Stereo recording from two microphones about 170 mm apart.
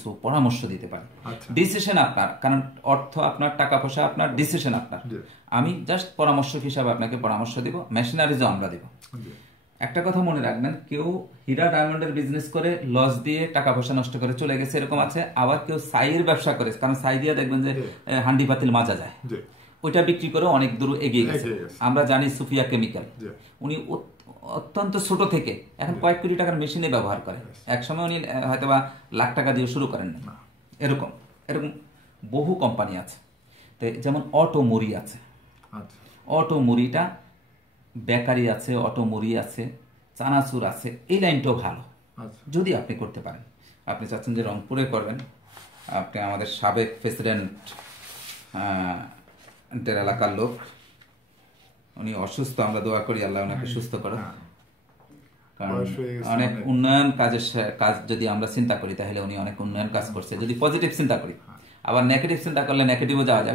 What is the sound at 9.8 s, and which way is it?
Speech, 45° right (ahead or behind).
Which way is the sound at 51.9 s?
40° right (ahead or behind).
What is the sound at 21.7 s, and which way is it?
Speech, 35° right (ahead or behind).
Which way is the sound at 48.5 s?
40° right (ahead or behind).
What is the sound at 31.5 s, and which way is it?
Speech, 40° right (ahead or behind).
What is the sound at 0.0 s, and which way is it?
Speech, 40° right (ahead or behind).